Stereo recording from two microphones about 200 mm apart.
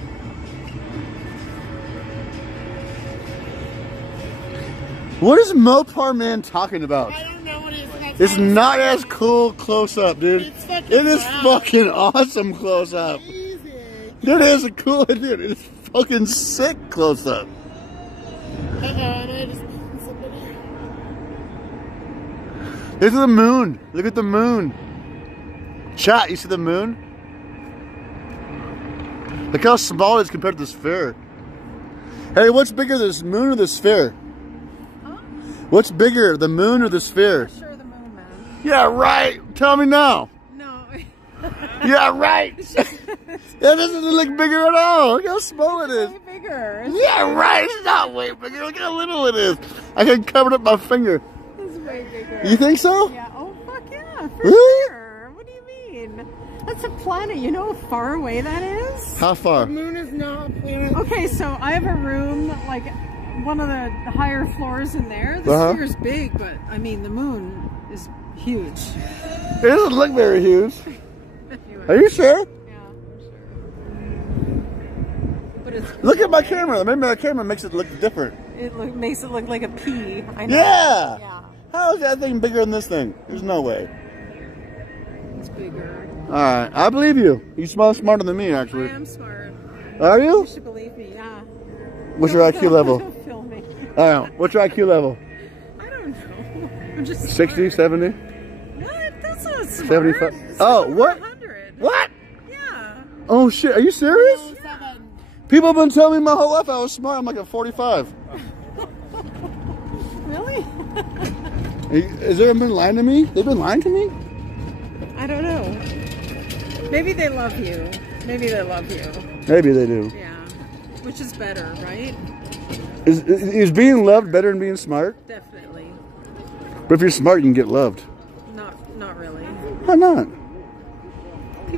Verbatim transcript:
What is Mopar Man talking about? I don't know what he's talking It's not about. as cool close up, dude. It's fucking it is loud. fucking awesome close up. Dude, it is a cool dude. It is fucking sick close up. Uh -oh, just This is the moon. Look at the moon. Chat, you see the moon? Look how small it is compared to the sphere. Hey, what's bigger, this moon or the sphere? Huh? What's bigger, the moon or the sphere? For sure the moon, man. Yeah, right. Tell me now. No. Yeah, right. That doesn't look bigger at all. Look how small it is. It's way bigger. It's yeah, bigger. right. It's not way bigger. Look how little it is. I can cover up my finger. It's way bigger. You think so? Yeah. Oh, fuck yeah. For really? Sure. What do you mean? That's a planet. You know how far away that is? How far? The moon is not a planet. Okay, so I have a room, like one of the higher floors in there. The uh-huh. sphere is big, but I mean, the moon is huge. It doesn't look very huge. Anyway. Are you sure? Yeah, I'm sure. But it's look at my camera. Maybe my camera makes it look different. It look, makes it look like a pea. I know. Yeah. yeah. How is that thing bigger than this thing? There's no way. It's bigger. Alright, I believe you. You smell smarter than me, actually. I am smart. Are you? You should believe me, yeah. What's your I Q level? Don't film me. Alright, what's your I Q level? I don't know. I'm just smart. sixty, seventy? What? That's not smart. seventy-five. Oh, what? one hundred. What? Yeah. Oh, shit. Are you serious? Yeah. People have been telling me my whole life I was smart. I'm like a forty-five. Really? Has there been lying to me? They've been lying to me? I don't know. Maybe they love you. Maybe they love you. Maybe they do. Yeah. Which is better, right? Is, is being loved better than being smart? Definitely. But if you're smart, you can get loved. Not, not really. Why not?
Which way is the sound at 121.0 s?
55° right (ahead or behind).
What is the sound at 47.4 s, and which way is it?
Speech, 5° left (ahead or behind).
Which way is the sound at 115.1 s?
50° right (ahead or behind).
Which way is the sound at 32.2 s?
10° left (ahead or behind).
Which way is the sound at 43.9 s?
25° left (ahead or behind).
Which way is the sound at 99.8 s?
10° right (ahead or behind).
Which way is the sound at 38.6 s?
10° right (ahead or behind).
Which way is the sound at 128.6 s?
60° right (ahead or behind).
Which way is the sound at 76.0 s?
15° left (ahead or behind).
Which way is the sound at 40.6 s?
55° right (ahead or behind).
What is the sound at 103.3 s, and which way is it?
Speech, 20° right (ahead or behind).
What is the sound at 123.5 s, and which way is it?
Speech, 5° right (ahead or behind).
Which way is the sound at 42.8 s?
10° left (ahead or behind).